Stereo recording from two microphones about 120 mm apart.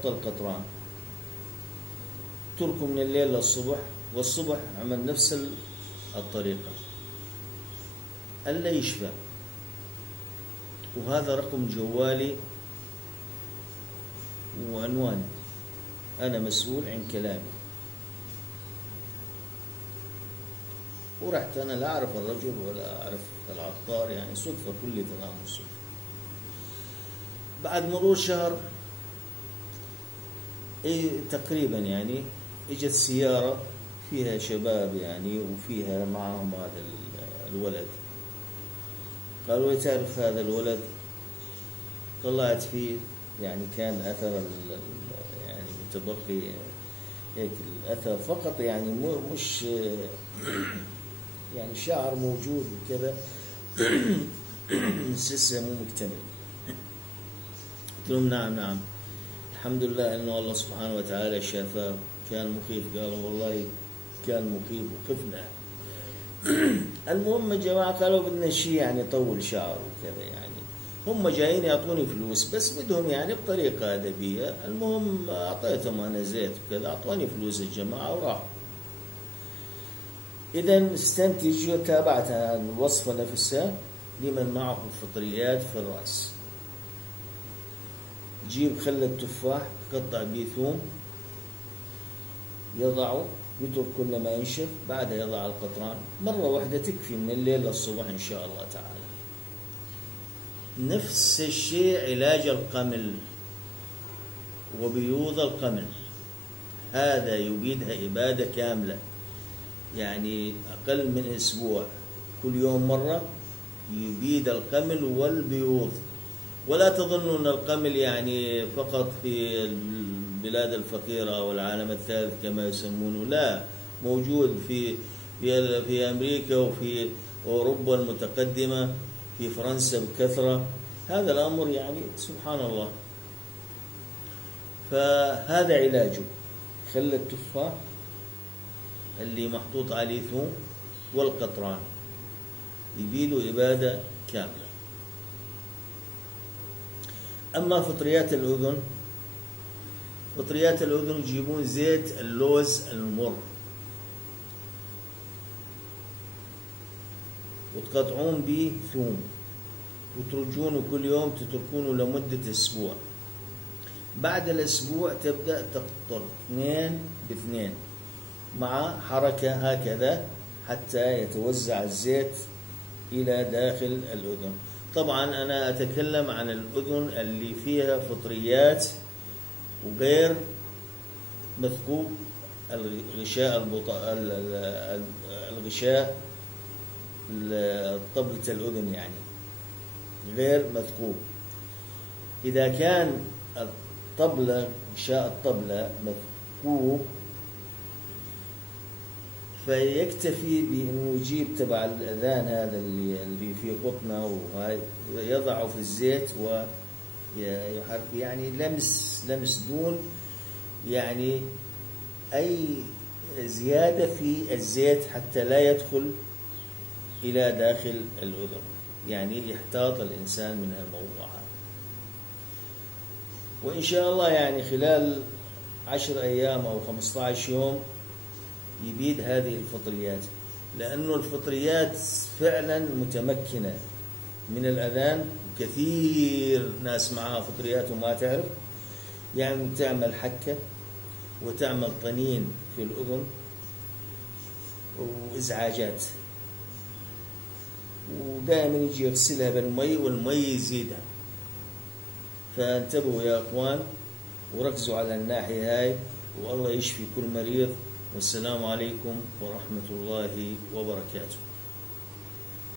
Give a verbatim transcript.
القطران. تركوا من الليل للصبح، والصبح عمل نفس الطريقة ألا يشفى. وهذا رقم جوالي وعنواني، أنا مسؤول عن كلامي. ورحت أنا لا أعرف الرجل ولا أعرف العطار، يعني صدفة، كل تمام الصدفة. بعد مرور شهر إيه تقريبا يعني اجت سيارة فيها شباب يعني وفيها معهم هذا الولد. قالوا تعرف هذا الولد؟ طلعت فيه يعني كان أثر يعني متبقي هيك الأثر فقط، يعني مش يعني شعر موجود وكذا لسه مو مكتمل. قلت لهم نعم نعم الحمد لله انه الله سبحانه وتعالى شافاه. كان مخيف. قالوا والله كان مخيف وخفنا. المهم الجماعة قالوا بدنا شيء يعني يطول شعر وكذا، يعني هم جايين يعطوني فلوس بس بدهم يعني بطريقة أدبية. المهم أعطيتهم أنا زيت وكذا، أعطوني فلوس الجماعة وراحوا. إذا استنتج وتابعت الوصفة نفسها لمن معه فطريات في الرأس. جيب خل التفاح، قطع به ثوم، يضعه يترك كل ما ينشف، بعدها يضع القطران مرة واحدة تكفي من الليل للصبح إن شاء الله تعالى. نفس الشيء علاج القمل وبيوض القمل، هذا يبيدها إبادة كاملة، يعني أقل من أسبوع كل يوم مرة يبيد القمل والبيوض. ولا تظنوا أن القمل يعني فقط في البلاد الفقيرة والعالم الثالث كما يسمونه، لا، موجود في في في أمريكا وفي أوروبا المتقدمة، في فرنسا بكثرة. هذا الأمر يعني سبحان الله. فهذا علاجه خل التفاح اللي محطوط عليه ثوم والقطران، يبيدوا إبادة كاملة. أما فطريات الأذن، فطريات الأذن يجيبون زيت اللوز المر وتقطعون به ثوم وترجونه كل يوم، تتركونه لمدة أسبوع. بعد الأسبوع تبدأ تقطر اثنين باثنين مع حركة هكذا حتى يتوزع الزيت إلى داخل الأذن. طبعا أنا أتكلم عن الأذن اللي فيها فطريات وغير مثقوب الغشاء الغشاء طبلة الأذن، يعني غير مثقوب. إذا كان الطبلة غشاء الطبلة مثقوب فيكتفي بأنه يجيب تبع الأذان هذا اللي اللي فيه قطنة وهاي، يضعه في الزيت ويحرك، يعني لمس لمس دون يعني أي زيادة في الزيت حتى لا يدخل إلى داخل الأذن، يعني يحتاط الإنسان من الموضوع هذا. وإن شاء الله يعني خلال عشر أيام أو خمسة عشر يوم يبيد هذه الفطريات، لأنه الفطريات فعلا متمكنة من الأذان. كثير ناس معها فطريات وما تعرف، يعني تعمل حكة وتعمل طنين في الأذن وإزعاجات، ودائما يجي يغسلها بالمي والمي يزيدها. فانتبهوا يا أخوان وركزوا على الناحية هاي، والله يشفي كل مريض. والسلام عليكم ورحمة الله وبركاته.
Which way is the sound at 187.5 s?
Centre (ahead or behind).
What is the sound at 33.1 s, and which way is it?
A man's voice, centre (ahead or behind).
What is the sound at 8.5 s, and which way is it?
Speech, 10° right (ahead or behind).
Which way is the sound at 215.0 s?
Centre (ahead or behind).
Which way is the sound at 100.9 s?
Centre (ahead or behind).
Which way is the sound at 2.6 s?
5° right (ahead or behind).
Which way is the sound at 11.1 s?
5° right (ahead or behind).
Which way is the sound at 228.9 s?
5° right (ahead or behind).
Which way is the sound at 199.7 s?
5° right (ahead or behind).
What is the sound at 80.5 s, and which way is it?
A man's voice, 5° right (ahead or behind).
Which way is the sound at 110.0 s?
Centre (ahead or behind).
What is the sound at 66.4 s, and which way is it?
A man's voice, 15° right (ahead or behind).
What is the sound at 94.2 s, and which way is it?
A man's voice, centre (ahead or behind).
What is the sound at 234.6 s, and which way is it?
Speech, centre (ahead or behind).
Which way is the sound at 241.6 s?
Centre (ahead or behind).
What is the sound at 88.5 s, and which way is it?
A man's voice, centre (ahead or behind).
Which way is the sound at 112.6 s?
5° right (ahead or behind).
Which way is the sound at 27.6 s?
Centre (ahead or behind).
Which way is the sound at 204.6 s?
5° right (ahead or behind).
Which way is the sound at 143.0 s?
Centre (ahead or behind).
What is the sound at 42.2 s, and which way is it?
A man's voice, centre (ahead or behind).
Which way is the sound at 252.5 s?
Centre (ahead or behind).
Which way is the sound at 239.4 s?
Centre (ahead or behind).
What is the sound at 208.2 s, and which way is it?
A man's voice, 15° right (ahead or behind).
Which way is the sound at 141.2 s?
Centre (ahead or behind).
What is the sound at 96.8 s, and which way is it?
A man's voice, centre (ahead or behind).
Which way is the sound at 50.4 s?
5° right (ahead or behind).